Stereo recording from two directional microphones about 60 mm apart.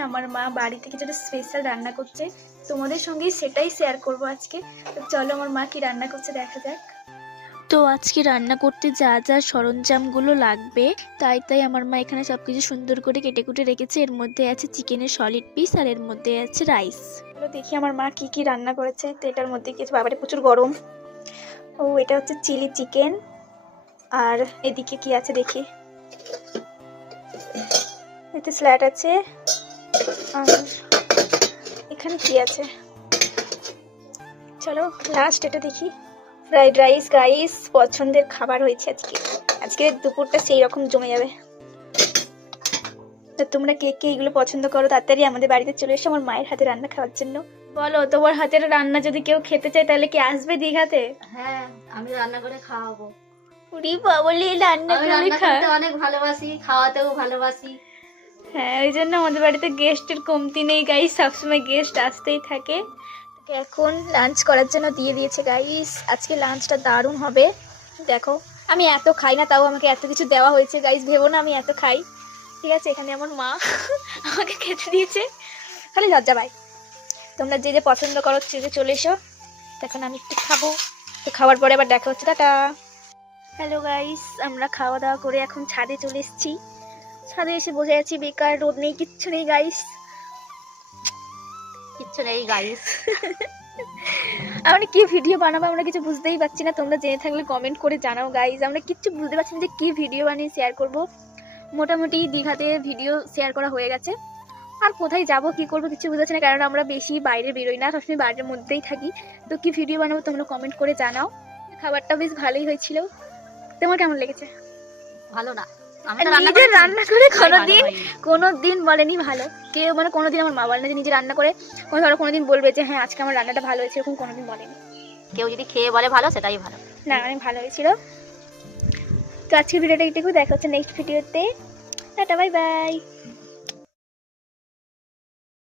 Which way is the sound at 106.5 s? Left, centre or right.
Right.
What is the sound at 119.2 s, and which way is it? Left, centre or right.
A woman's voice, right.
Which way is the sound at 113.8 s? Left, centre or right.
Right.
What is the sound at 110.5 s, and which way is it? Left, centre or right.
A woman's voice, right.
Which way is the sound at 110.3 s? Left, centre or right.
Right.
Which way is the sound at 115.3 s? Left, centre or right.
Right.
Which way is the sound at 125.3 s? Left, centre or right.
Right.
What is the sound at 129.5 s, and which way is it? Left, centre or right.
Speech, right.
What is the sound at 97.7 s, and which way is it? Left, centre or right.
Speech, right.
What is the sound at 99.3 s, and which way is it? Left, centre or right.
Speech, right.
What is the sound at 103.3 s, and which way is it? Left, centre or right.
A woman's voice, right.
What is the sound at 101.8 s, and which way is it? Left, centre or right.
A woman's voice, right.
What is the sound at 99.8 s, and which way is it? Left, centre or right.
A woman's voice, right.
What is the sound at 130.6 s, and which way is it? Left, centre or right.
Speech, right.